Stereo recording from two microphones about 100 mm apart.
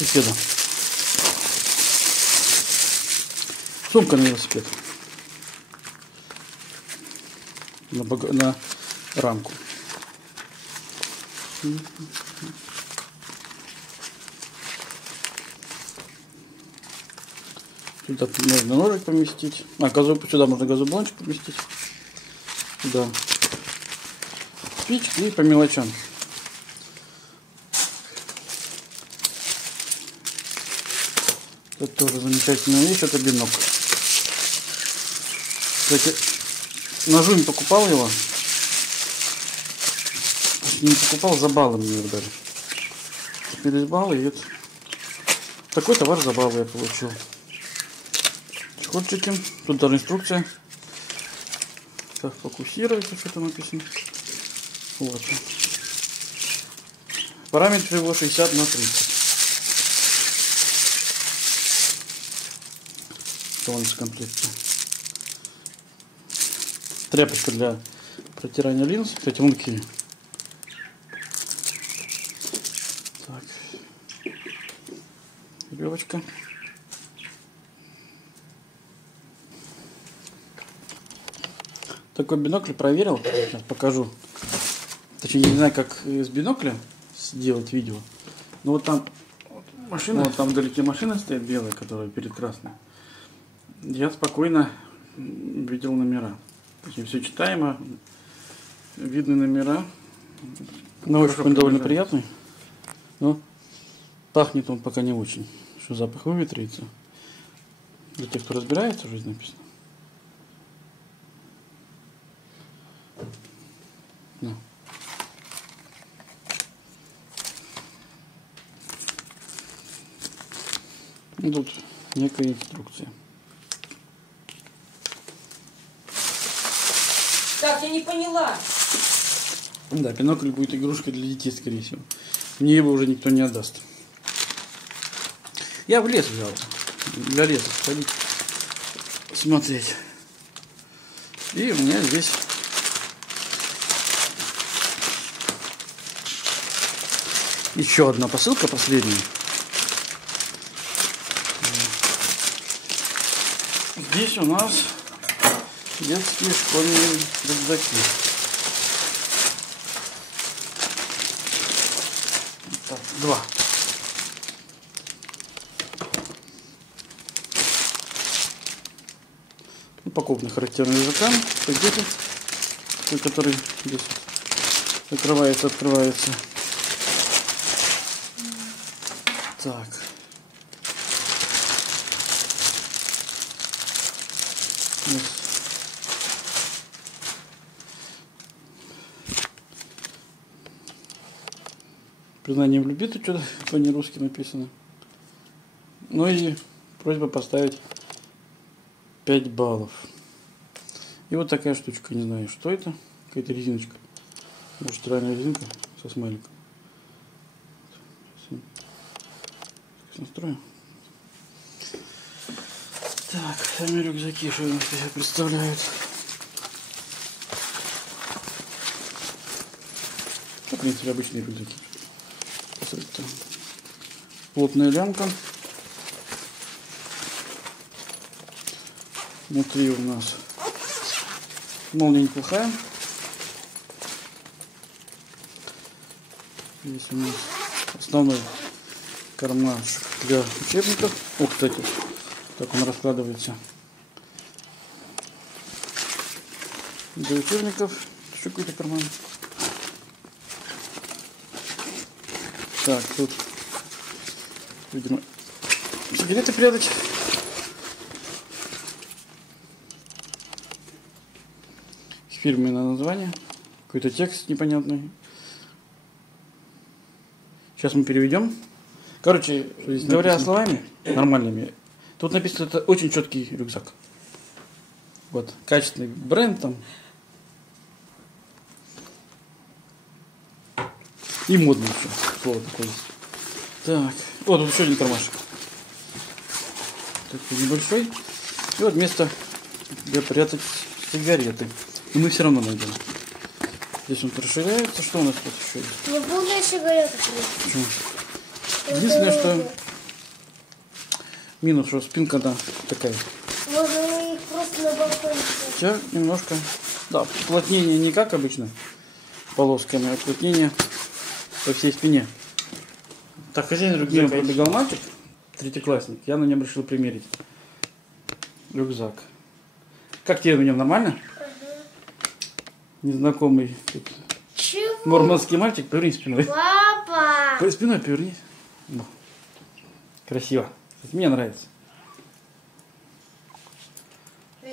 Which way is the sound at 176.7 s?
Centre (ahead or behind).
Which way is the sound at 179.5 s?
35° left (ahead or behind).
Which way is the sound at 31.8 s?
Centre (ahead or behind).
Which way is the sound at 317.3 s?
60° left (ahead or behind).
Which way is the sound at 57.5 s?
40° left (ahead or behind).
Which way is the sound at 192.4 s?
45° left (ahead or behind).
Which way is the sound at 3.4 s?
35° left (ahead or behind).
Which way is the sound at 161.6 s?
20° left (ahead or behind).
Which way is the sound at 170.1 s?
40° left (ahead or behind).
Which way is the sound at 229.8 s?
35° left (ahead or behind).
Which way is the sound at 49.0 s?
40° left (ahead or behind).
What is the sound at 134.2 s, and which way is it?
Crumpling, 5° left (ahead or behind).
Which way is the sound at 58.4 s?
5° left (ahead or behind).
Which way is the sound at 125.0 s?
35° left (ahead or behind).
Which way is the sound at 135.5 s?
40° left (ahead or behind).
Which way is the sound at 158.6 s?
10° left (ahead or behind).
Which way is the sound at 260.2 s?
65° right (ahead or behind).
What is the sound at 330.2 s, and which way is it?
Speech, 15° left (ahead or behind).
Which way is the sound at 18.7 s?
40° left (ahead or behind).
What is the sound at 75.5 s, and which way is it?
Speech, 40° left (ahead or behind).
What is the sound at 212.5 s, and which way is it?
Vehicle, 20° left (ahead or behind).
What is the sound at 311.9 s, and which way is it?
Speech, 30° left (ahead or behind).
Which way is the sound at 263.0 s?
45° left (ahead or behind).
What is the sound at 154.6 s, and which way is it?
Speech, 20° left (ahead or behind).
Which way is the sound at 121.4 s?
40° left (ahead or behind).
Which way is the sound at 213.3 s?
20° left (ahead or behind).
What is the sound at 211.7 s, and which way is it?
Cat, 40° left (ahead or behind).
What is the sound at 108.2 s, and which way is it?
Speech, 40° left (ahead or behind).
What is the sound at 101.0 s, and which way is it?
Speech, 40° left (ahead or behind).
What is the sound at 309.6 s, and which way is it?
Speech, 35° left (ahead or behind).